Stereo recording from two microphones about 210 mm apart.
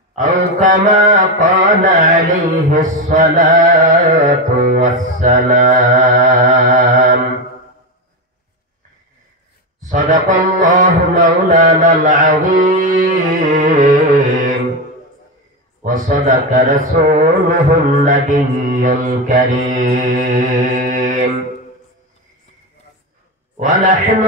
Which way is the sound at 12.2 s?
35° right (ahead or behind).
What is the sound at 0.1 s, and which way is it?
Music, 35° right (ahead or behind).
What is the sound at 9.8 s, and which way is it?
Music, 35° right (ahead or behind).